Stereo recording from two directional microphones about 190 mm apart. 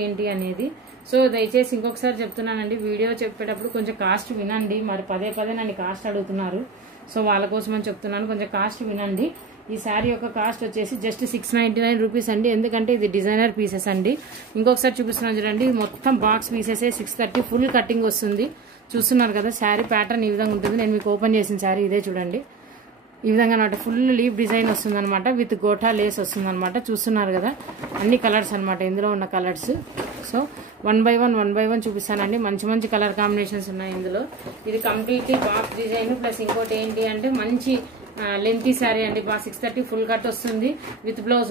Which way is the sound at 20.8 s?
45° right (ahead or behind).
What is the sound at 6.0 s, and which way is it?
Speech, 45° right (ahead or behind).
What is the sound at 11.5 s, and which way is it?
Speech, 60° right (ahead or behind).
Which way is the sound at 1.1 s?
60° right (ahead or behind).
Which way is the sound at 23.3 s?
45° right (ahead or behind).